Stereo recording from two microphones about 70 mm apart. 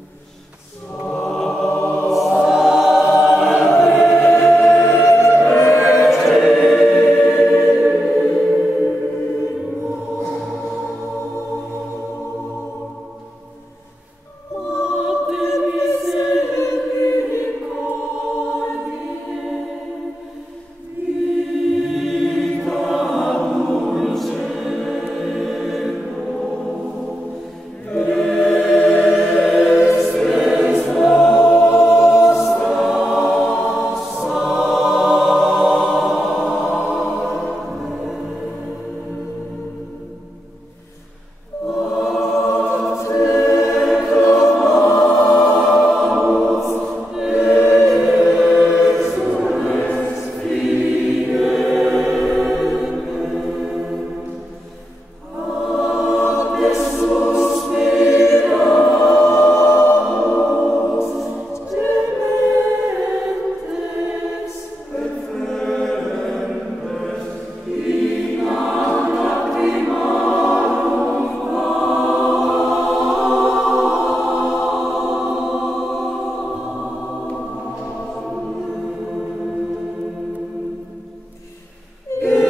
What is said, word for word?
You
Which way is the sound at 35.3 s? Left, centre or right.
Centre.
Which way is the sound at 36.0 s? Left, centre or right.
Centre.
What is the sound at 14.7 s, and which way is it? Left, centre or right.
Music, centre.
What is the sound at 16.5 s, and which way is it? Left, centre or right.
Choir, left.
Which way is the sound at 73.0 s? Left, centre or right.
Centre.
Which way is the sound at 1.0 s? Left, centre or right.
Centre.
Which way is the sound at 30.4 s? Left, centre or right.
Centre.